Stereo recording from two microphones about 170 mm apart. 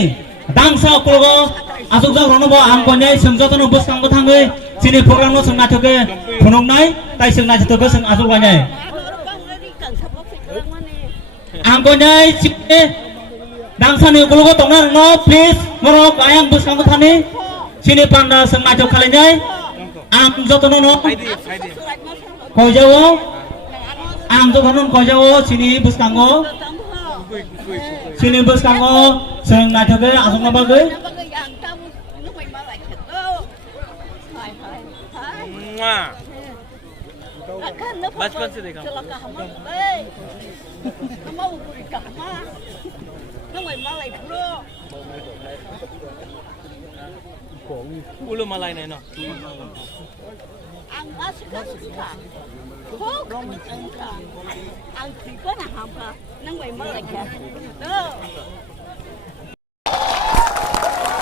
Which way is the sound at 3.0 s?
90° left.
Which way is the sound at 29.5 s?
75° left (ahead or behind).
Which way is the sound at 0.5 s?
55° left (ahead or behind).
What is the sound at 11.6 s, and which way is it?
Speech, 90° left.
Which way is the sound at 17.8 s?
90° left.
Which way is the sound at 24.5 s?
75° left (ahead or behind).